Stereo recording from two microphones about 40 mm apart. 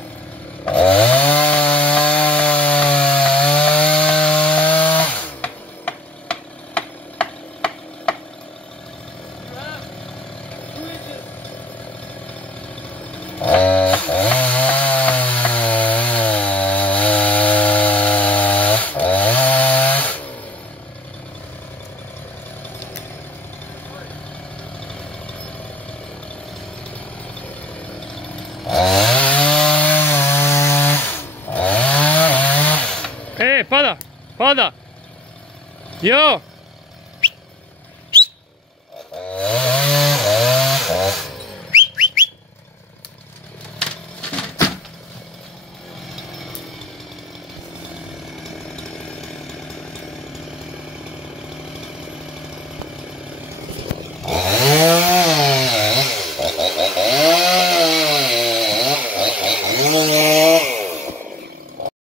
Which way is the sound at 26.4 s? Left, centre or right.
Centre.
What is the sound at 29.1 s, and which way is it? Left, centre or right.
Chainsaw, left.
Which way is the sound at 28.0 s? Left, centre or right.
Left.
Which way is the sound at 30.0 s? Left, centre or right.
Left.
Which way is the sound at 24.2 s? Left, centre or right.
Left.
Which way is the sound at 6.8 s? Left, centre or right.
Left.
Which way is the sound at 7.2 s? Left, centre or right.
Left.